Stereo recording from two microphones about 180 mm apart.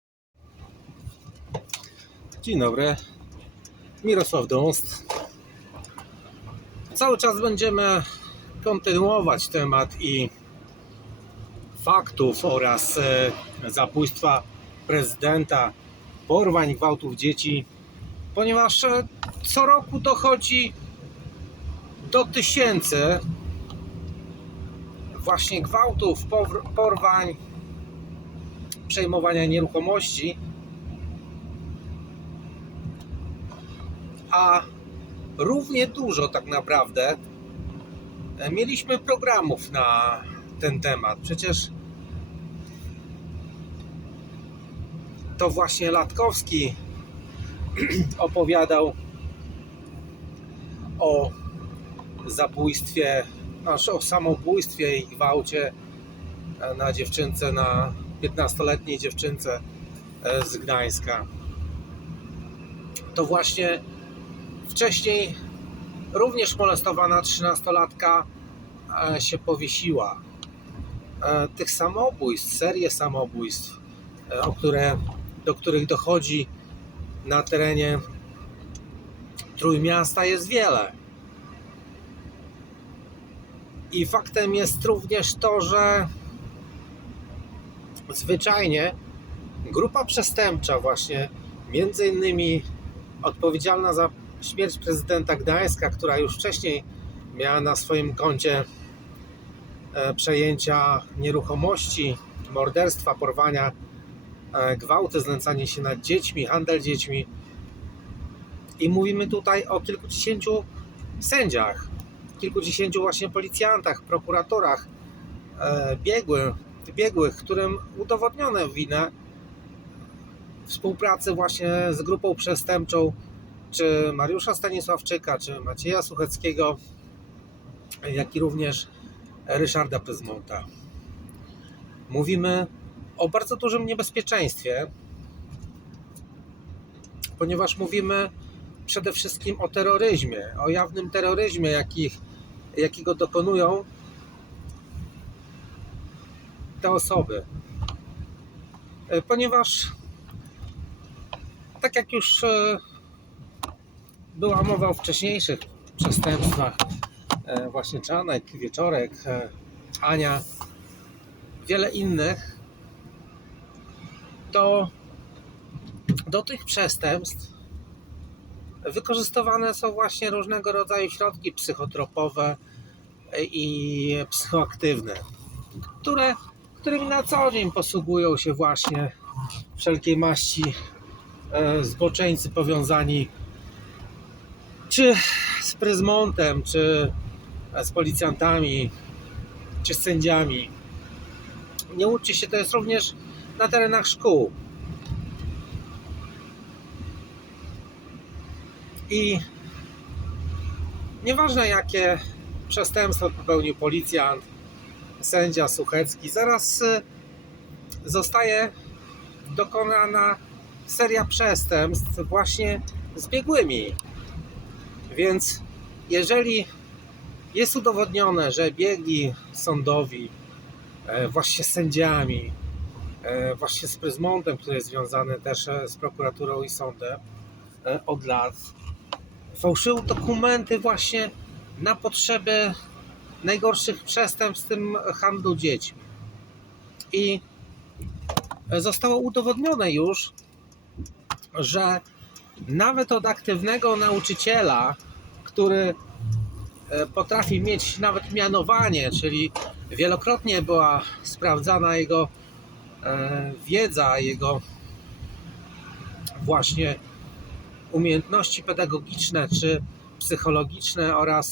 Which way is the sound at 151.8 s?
60° left (ahead or behind).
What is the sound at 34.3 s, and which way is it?
A man's voice, 60° left (ahead or behind).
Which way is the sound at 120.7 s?
65° left (ahead or behind).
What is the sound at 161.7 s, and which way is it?
Speech, 60° left (ahead or behind).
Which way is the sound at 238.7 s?
60° left (ahead or behind).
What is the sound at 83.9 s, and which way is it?
Speech, 65° left (ahead or behind).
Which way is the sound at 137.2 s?
60° left (ahead or behind).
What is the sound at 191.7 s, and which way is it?
Speech, 65° left (ahead or behind).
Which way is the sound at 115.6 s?
65° left (ahead or behind).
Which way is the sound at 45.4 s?
60° left (ahead or behind).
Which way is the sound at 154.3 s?
55° left (ahead or behind).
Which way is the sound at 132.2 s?
65° left (ahead or behind).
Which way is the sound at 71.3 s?
60° left (ahead or behind).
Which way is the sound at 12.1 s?
65° left (ahead or behind).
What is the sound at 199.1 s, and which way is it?
Speech, 65° left (ahead or behind).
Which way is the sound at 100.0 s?
65° left (ahead or behind).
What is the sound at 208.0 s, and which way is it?
Speech, 65° left (ahead or behind).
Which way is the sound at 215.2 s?
65° left (ahead or behind).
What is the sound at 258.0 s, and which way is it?
Speech, 60° left (ahead or behind).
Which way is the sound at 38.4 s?
60° left (ahead or behind).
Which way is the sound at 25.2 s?
65° left (ahead or behind).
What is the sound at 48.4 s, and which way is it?
Speech, 60° left (ahead or behind).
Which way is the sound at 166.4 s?
65° left (ahead or behind).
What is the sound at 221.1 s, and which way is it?
Speech, 60° left (ahead or behind).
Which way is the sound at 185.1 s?
70° left (ahead or behind).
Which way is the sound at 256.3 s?
60° left (ahead or behind).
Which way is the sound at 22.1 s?
65° left (ahead or behind).